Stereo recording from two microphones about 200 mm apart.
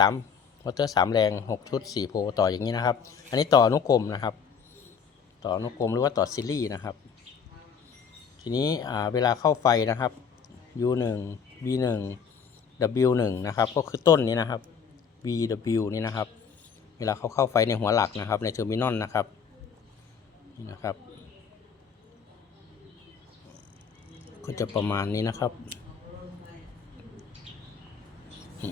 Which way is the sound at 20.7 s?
15° left (ahead or behind).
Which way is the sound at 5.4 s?
20° left (ahead or behind).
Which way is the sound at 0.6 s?
20° left (ahead or behind).